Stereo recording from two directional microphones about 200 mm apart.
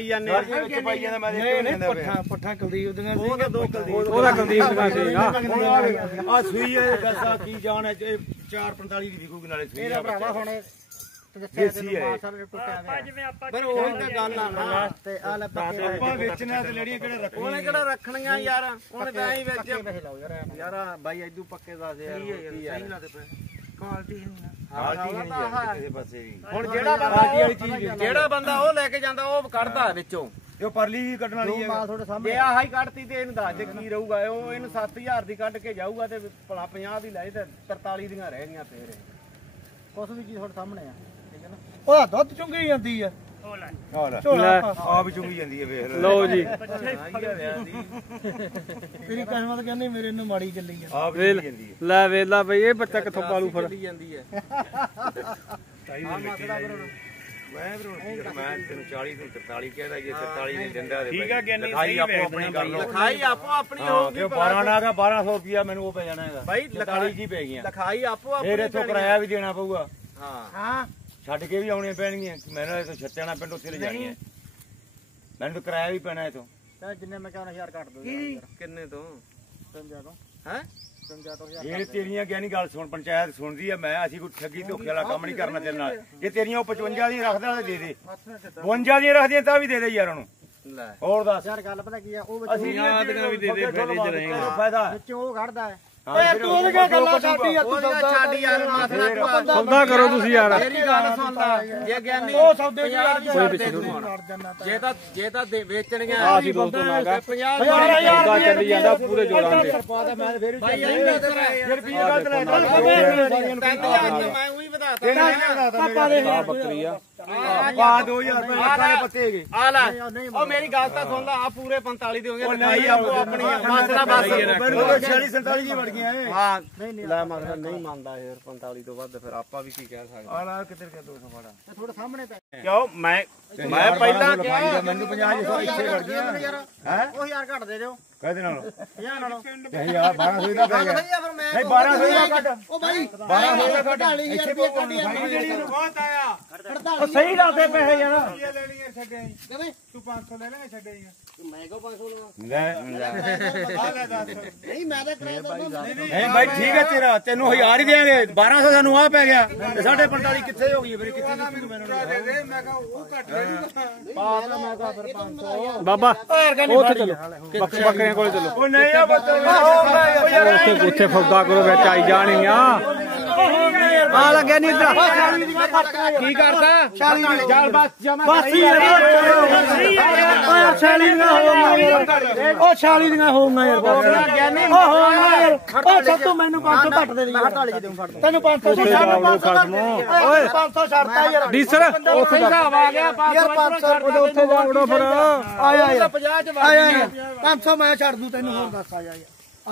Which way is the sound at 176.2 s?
55° left (ahead or behind).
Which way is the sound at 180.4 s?
10° right (ahead or behind).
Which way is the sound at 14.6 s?
15° right (ahead or behind).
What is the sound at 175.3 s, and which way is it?
Speech, 10° right (ahead or behind).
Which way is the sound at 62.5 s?
Centre (ahead or behind).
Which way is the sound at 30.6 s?
15° left (ahead or behind).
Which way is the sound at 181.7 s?
35° left (ahead or behind).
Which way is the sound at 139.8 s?
30° left (ahead or behind).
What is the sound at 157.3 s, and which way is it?
Speech, 70° right (ahead or behind).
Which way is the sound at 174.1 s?
Centre (ahead or behind).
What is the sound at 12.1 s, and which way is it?
A man's voice, 45° right (ahead or behind).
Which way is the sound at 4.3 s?
15° right (ahead or behind).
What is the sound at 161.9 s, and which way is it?
Speech, 55° left (ahead or behind).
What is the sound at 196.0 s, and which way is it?
A man's voice, 15° right (ahead or behind).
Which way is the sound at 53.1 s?
10° right (ahead or behind).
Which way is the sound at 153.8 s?
40° left (ahead or behind).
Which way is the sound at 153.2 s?
60° right (ahead or behind).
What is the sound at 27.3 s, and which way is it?
Speech, 25° left (ahead or behind).